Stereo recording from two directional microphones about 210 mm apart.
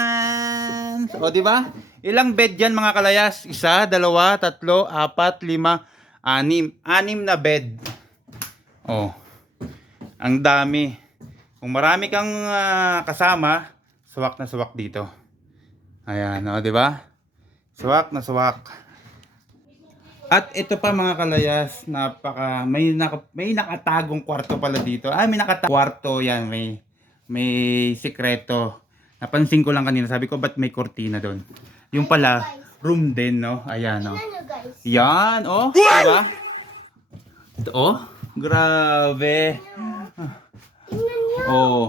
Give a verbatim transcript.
O, di ba? Ilang bed yan mga kalayas? Isa, dalawa, tatlo, apat, lima, anim. Anim na bed. O. Ang dami. Kung marami kang uh, kasama, suwak na suwak dito. Ayan, o, di ba? Suwak na suwak. At ito pa mga kalayas, napaka may naka, may nakatagong kwarto pala dito. Ah, may nakatagong kwarto yan, may may sikreto. Napansin ko lang kanina, sabi ko ba't may kortina doon? Yung pala, room din, no? Ayan, no? Yan, oh. Diba? Oh, grabe. Oh.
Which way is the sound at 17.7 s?
15° right (ahead or behind).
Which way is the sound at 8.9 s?
Centre (ahead or behind).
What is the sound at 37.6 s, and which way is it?
Speech, 20° left (ahead or behind).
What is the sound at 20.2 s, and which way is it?
Speech, 15° left (ahead or behind).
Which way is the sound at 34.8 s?
15° left (ahead or behind).